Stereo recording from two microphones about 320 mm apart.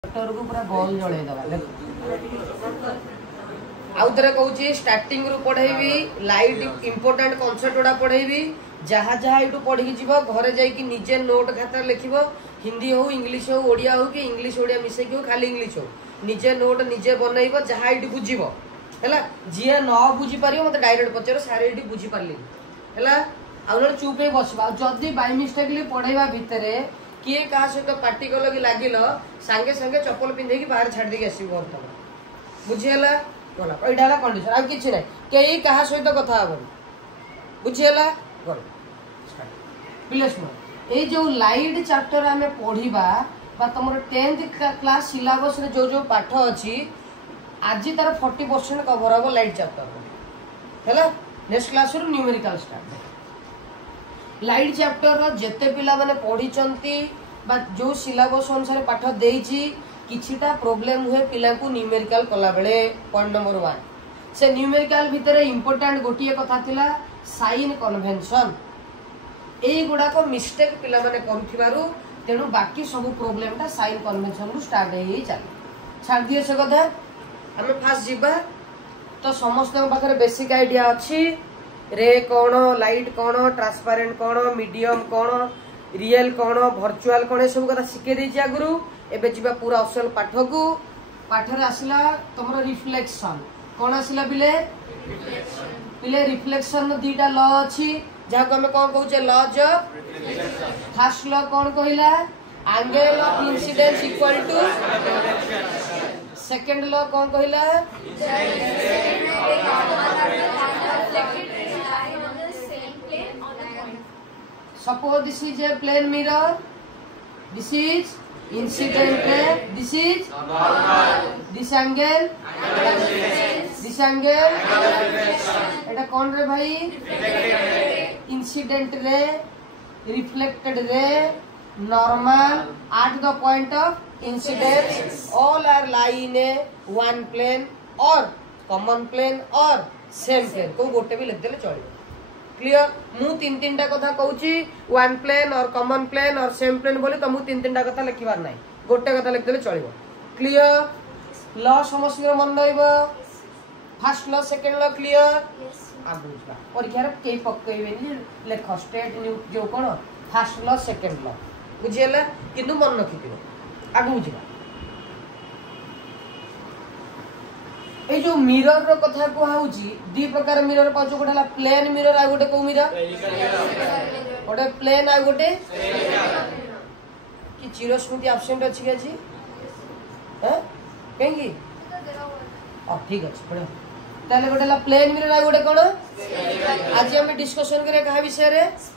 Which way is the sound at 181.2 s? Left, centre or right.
Right.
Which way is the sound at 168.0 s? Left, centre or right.
Centre.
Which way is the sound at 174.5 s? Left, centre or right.
Centre.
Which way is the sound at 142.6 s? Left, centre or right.
Right.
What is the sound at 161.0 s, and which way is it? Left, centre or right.
A woman's voice, centre.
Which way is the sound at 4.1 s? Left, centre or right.
Right.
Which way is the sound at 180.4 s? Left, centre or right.
Right.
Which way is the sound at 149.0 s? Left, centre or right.
Centre.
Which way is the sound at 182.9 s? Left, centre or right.
Right.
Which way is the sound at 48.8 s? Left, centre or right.
Right.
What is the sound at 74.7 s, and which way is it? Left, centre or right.
A woman's voice, centre.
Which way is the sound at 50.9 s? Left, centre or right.
Right.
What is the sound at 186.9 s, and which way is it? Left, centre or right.
A woman's voice, centre.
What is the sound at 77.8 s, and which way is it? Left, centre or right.
A woman's voice, right.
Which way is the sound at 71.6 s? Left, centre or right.
Right.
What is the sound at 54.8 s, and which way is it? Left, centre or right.
A woman's voice, centre.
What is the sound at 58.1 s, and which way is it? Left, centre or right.
A woman's voice, centre.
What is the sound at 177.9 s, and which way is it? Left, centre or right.
A woman's voice, right.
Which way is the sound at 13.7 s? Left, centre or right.
Right.